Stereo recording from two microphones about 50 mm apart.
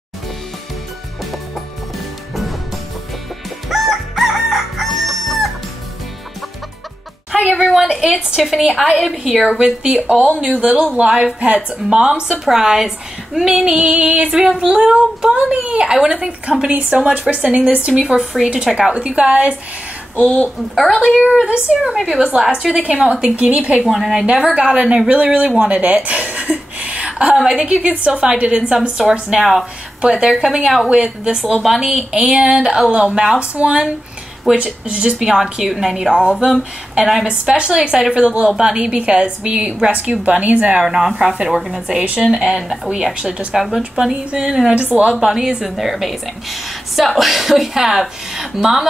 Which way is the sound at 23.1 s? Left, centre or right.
Right.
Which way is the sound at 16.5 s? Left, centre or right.
Centre.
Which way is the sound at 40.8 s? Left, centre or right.
Centre.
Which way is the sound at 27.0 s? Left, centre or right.
Right.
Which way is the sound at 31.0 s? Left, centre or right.
Right.